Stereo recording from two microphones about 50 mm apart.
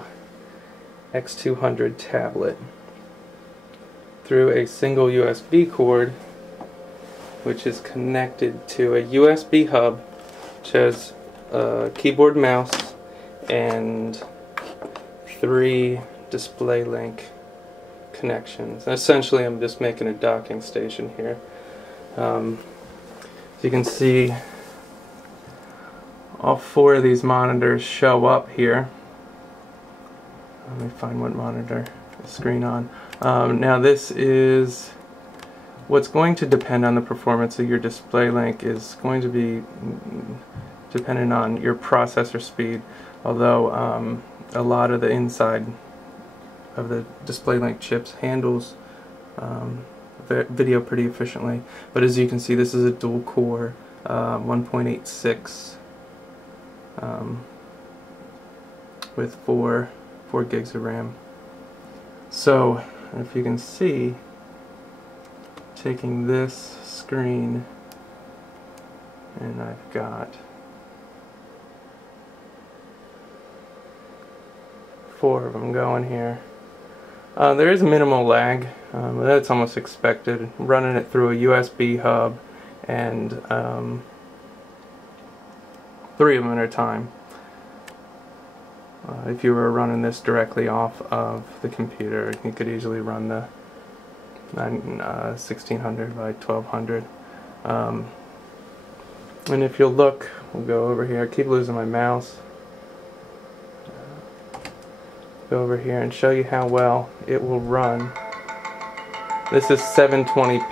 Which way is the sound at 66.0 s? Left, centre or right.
Centre.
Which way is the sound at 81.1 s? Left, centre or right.
Centre.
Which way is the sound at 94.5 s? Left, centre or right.
Centre.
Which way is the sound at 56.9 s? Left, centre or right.
Centre.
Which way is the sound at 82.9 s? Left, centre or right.
Centre.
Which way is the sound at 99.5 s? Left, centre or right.
Centre.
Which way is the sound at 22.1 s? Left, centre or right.
Centre.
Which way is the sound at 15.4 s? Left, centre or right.
Centre.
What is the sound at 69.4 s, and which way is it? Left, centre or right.
Speech, centre.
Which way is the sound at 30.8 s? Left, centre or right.
Centre.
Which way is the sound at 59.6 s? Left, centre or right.
Centre.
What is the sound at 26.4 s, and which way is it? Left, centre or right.
Speech, centre.